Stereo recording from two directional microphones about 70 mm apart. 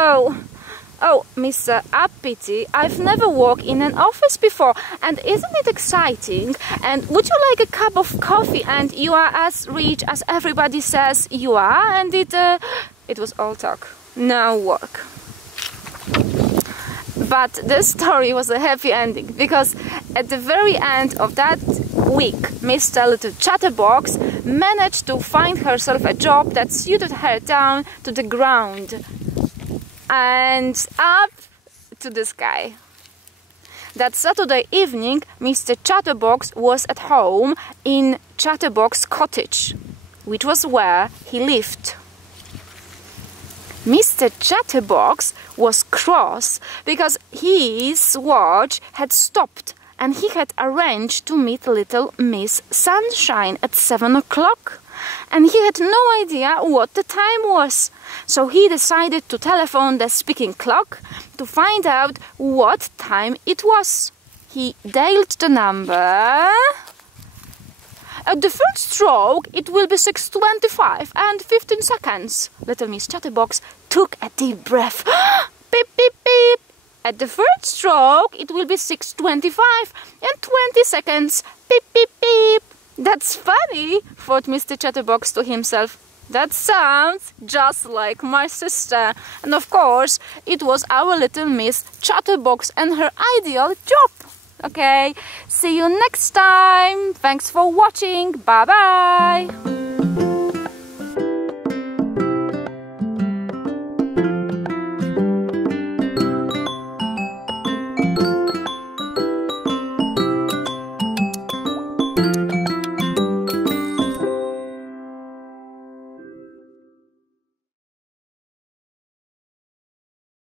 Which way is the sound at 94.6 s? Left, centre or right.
Centre.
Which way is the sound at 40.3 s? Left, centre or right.
Right.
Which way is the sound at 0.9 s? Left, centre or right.
Right.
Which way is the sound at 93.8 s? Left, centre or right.
Right.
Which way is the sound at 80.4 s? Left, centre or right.
Right.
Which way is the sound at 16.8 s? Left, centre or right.
Right.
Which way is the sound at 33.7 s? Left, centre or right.
Right.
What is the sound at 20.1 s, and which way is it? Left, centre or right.
Speech, right.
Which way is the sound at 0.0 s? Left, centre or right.
Right.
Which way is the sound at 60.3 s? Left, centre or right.
Right.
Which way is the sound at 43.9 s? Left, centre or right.
Right.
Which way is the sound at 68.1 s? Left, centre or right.
Right.